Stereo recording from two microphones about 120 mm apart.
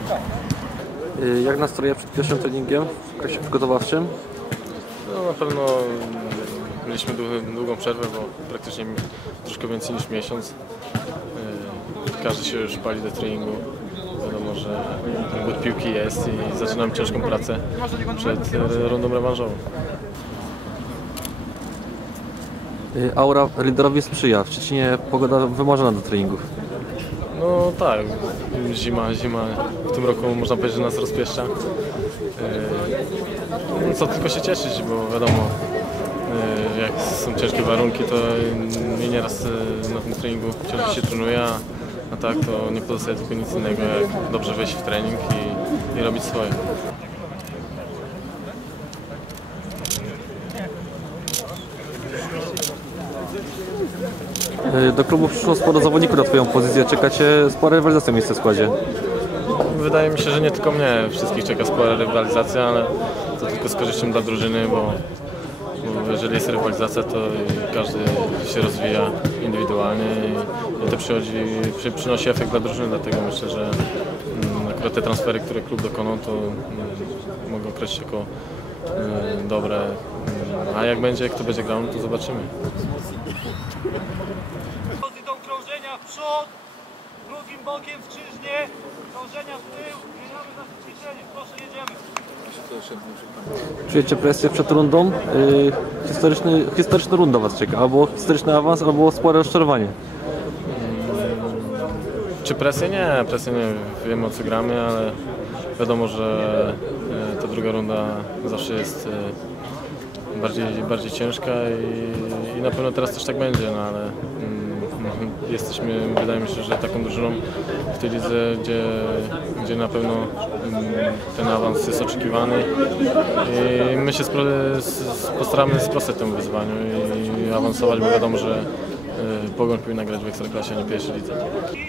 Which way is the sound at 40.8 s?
5° right (ahead or behind).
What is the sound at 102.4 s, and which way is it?
A man's voice, centre (ahead or behind).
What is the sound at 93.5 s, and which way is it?
A man's voice, 25° right (ahead or behind).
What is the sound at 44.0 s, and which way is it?
Speech, 5° right (ahead or behind).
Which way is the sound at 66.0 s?
Centre (ahead or behind).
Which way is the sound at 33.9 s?
Centre (ahead or behind).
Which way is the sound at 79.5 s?
5° right (ahead or behind).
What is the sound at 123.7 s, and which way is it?
Speech, 5° right (ahead or behind).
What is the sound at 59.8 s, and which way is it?
Speech, 5° right (ahead or behind).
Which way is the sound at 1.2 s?
20° right (ahead or behind).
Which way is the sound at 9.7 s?
5° right (ahead or behind).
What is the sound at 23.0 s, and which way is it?
Speech, 25° right (ahead or behind).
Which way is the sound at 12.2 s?
5° right (ahead or behind).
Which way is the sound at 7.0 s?
5° right (ahead or behind).